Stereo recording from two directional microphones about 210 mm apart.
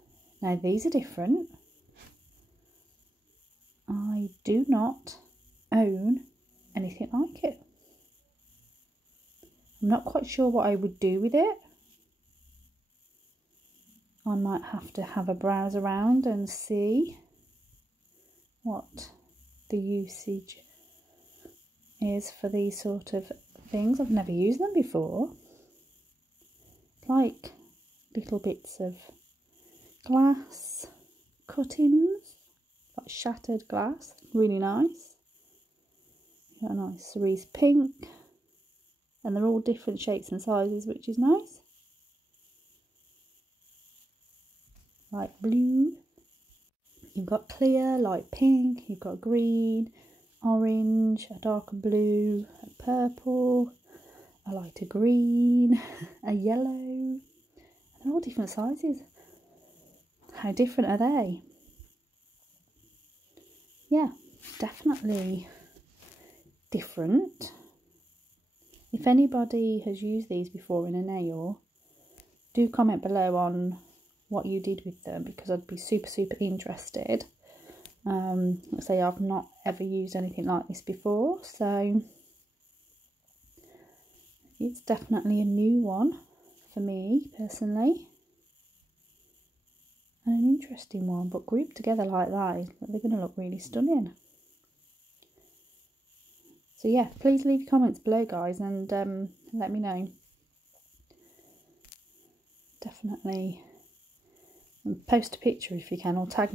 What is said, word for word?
Now these are different. I do not own anything like it. I'm not quite sure what I would do with it. I might have to have a browse around and see what the usage is for these sort of things. I've never used them before. Like little bits of glass cuttings, like shattered glass, really nice. Got a nice cerise pink, and they're all different shapes and sizes, which is nice. Light blue, you've got clear, light pink, you've got green, orange, a darker blue, a purple, a lighter green, a yellow. They're all different sizes. How different are they? Yeah, definitely different. If anybody has used these before in a nail, do comment below on what you did with them, because I'd be super super interested. Um, I say I've not ever used anything like this before, so it's definitely a new one for me personally, and an interesting one. But grouped together like that, they're going to look really stunning. So yeah, please leave your comments below, guys, and um, let me know. Definitely. And post a picture if you can, or tag me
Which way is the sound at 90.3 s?
10° right (ahead or behind).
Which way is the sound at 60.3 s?
15° right (ahead or behind).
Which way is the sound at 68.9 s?
15° right (ahead or behind).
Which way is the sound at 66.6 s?
15° right (ahead or behind).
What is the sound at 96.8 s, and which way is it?
Speech, 15° right (ahead or behind).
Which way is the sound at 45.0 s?
15° right (ahead or behind).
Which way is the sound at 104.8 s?
15° right (ahead or behind).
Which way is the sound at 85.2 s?
15° right (ahead or behind).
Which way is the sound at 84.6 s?
15° right (ahead or behind).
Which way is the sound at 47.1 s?
15° right (ahead or behind).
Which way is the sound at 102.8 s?
15° right (ahead or behind).